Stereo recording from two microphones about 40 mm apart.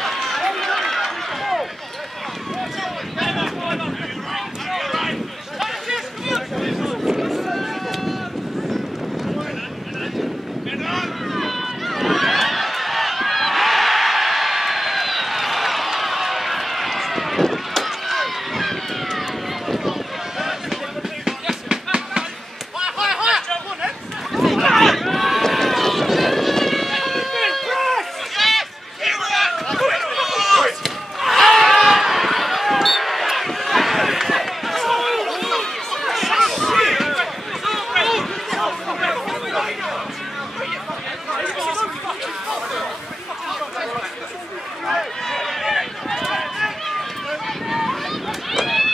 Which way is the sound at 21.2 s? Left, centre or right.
Centre.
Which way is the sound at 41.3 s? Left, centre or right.
Centre.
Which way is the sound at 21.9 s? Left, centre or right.
Right.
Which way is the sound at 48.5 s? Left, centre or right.
Centre.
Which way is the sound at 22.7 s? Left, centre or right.
Centre.